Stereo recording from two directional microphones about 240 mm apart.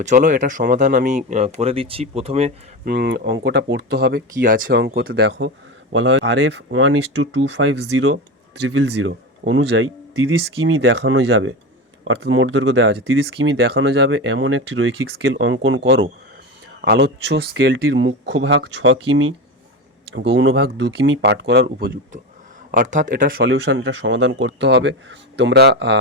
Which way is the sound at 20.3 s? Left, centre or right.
Right.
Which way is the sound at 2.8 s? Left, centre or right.
Right.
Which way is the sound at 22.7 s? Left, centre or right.
Right.